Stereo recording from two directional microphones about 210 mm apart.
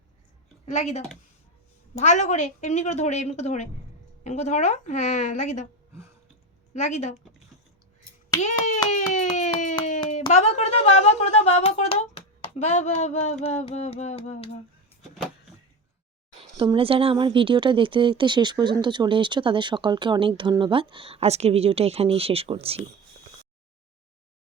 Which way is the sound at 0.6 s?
30° left (ahead or behind).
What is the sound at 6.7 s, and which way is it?
A woman's voice, 35° left (ahead or behind).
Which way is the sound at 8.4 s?
35° left (ahead or behind).